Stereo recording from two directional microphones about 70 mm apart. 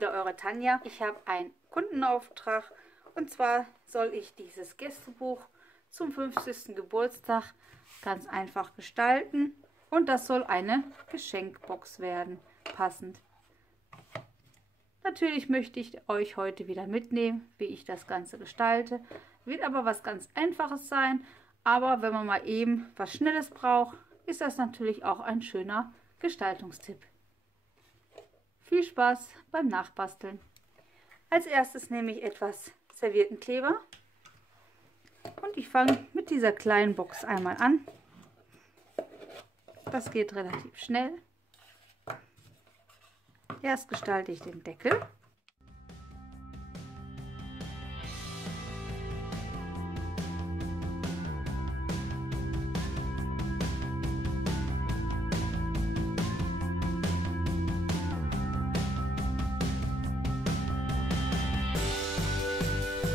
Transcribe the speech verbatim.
Eure Tanja. Ich habe einen Kundenauftrag und zwar soll ich dieses Gästebuch zum fünfzigsten Geburtstag ganz einfach gestalten und das soll eine Geschenkbox werden, passend. Natürlich möchte ich euch heute wieder mitnehmen, wie ich das Ganze gestalte. Wird aber was ganz Einfaches sein, aber wenn man mal eben was Schnelles braucht, ist das natürlich auch ein schöner Gestaltungstipp. Viel Spaß beim Nachbasteln. Als erstes nehme ich etwas Serviettenkleber und ich fange mit dieser kleinen Box einmal an. Das geht relativ schnell. Erst gestalte ich den Deckel.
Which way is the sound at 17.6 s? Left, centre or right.
Centre.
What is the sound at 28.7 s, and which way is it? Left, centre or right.
A woman's voice, right.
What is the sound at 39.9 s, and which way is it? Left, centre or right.
A woman's voice, centre.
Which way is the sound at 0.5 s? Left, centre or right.
Centre.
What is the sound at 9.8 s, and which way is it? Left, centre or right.
Speech, right.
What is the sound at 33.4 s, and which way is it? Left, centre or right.
Speech, right.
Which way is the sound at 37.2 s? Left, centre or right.
Centre.